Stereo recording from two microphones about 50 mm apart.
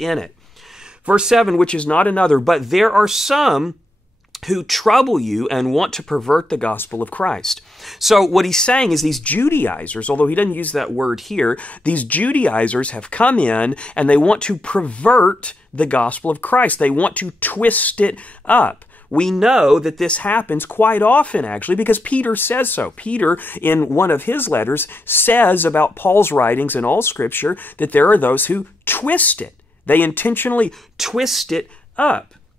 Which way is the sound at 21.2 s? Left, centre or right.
Left.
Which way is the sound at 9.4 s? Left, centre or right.
Left.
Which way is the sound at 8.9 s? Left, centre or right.
Centre.